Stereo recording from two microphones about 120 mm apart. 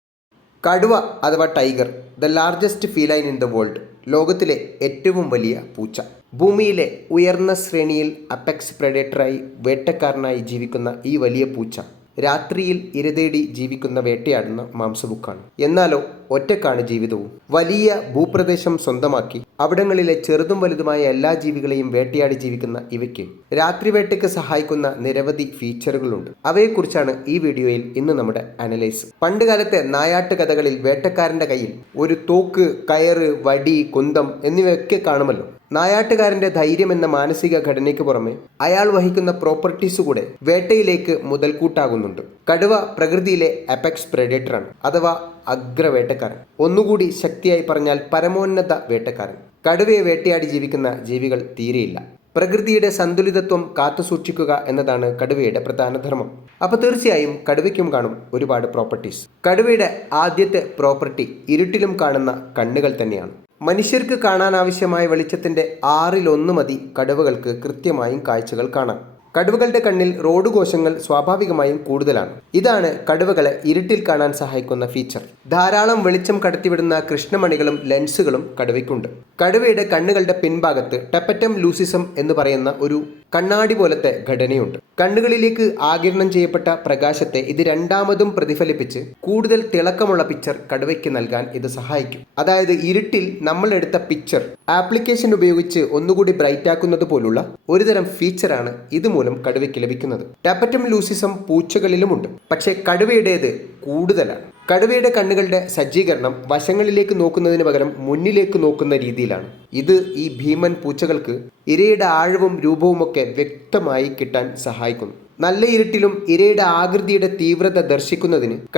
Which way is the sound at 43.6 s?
50° left (ahead or behind).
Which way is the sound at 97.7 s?
25° left (ahead or behind).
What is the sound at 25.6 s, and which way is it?
A man's voice, 40° left (ahead or behind).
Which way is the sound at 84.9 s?
25° left (ahead or behind).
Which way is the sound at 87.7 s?
35° left (ahead or behind).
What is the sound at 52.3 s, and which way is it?
Speech, 30° left (ahead or behind).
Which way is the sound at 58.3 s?
50° left (ahead or behind).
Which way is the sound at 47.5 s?
35° left (ahead or behind).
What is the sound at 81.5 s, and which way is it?
A man's voice, 15° left (ahead or behind).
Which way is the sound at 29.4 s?
25° left (ahead or behind).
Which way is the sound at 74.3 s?
40° left (ahead or behind).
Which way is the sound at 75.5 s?
25° left (ahead or behind).